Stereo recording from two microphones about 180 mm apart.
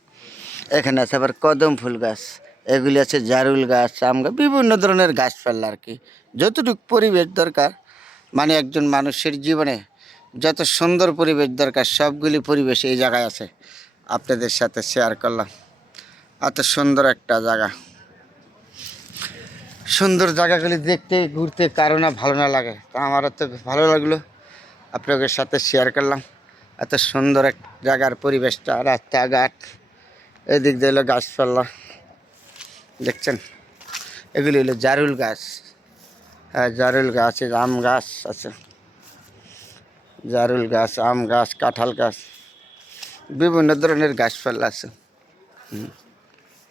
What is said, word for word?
এখানে আছে আবার কদম ফুল গাছ, এগুলি আছে জারুল গাছ, আম গাছ, বিভিন্ন ধরনের গাছপালা আর কি। যতটুকু পরিবেশ দরকার, মানে একজন মানুষের জীবনে যত সুন্দর পরিবেশ দরকার সবগুলি পরিবেশ এই জায়গায় আছে। আপনাদের সাথে শেয়ার করলাম। এত সুন্দর একটা জায়গা, সুন্দর জায়গাগুলি দেখতে ঘুরতে কারো না ভালো না লাগে, তা আমারও তো ভালো লাগলো, আপনাদের সাথে শেয়ার করলাম। এত সুন্দর এক জায়গার পরিবেশটা, রাস্তাঘাট, এদিক দিয়ে হলো গাছপালা দেখছেন, এগুলি হলো জারুল গাছ। হ্যাঁ জারুল গাছ, আম গাছ আছে, জারুল গাছ, আম গাছ, কাঁঠাল গাছ, বিভিন্ন ধরনের গাছপালা আছে।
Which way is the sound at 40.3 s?
10° left (ahead or behind).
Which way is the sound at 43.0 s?
Centre (ahead or behind).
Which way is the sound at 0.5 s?
15° left (ahead or behind).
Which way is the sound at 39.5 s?
15° left (ahead or behind).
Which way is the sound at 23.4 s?
15° left (ahead or behind).